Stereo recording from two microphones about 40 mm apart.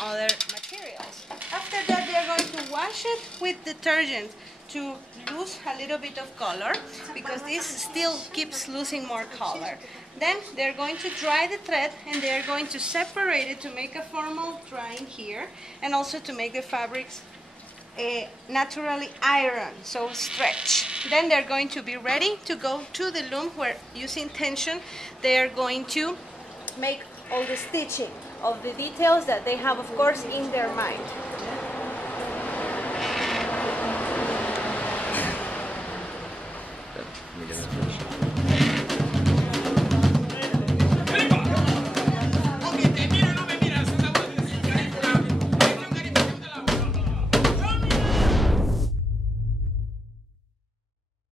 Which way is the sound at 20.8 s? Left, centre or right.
Right.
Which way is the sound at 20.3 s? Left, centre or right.
Centre.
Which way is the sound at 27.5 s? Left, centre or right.
Left.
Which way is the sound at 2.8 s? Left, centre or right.
Centre.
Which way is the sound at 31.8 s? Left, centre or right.
Left.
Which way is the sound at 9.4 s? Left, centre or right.
Centre.